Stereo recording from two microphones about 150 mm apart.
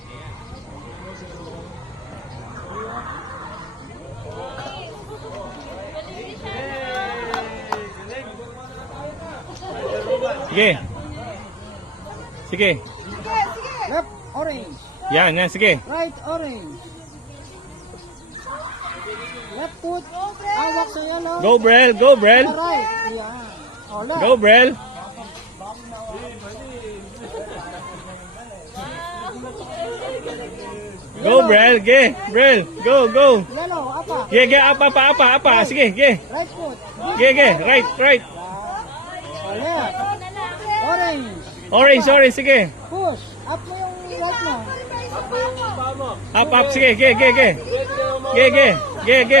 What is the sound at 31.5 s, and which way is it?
Speech, 60° right (ahead or behind).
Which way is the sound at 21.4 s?
60° right (ahead or behind).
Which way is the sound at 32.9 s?
50° right (ahead or behind).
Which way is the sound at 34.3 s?
55° right (ahead or behind).